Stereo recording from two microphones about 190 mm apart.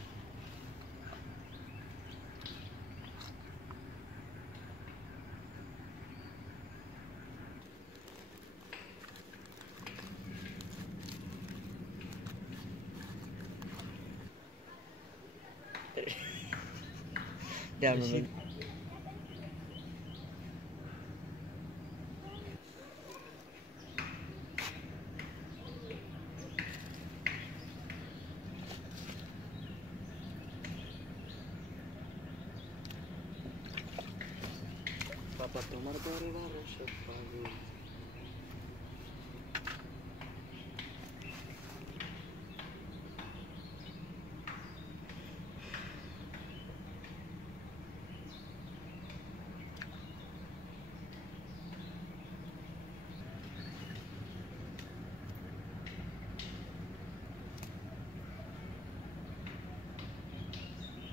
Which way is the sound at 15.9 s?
40° right (ahead or behind).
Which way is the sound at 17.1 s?
55° right (ahead or behind).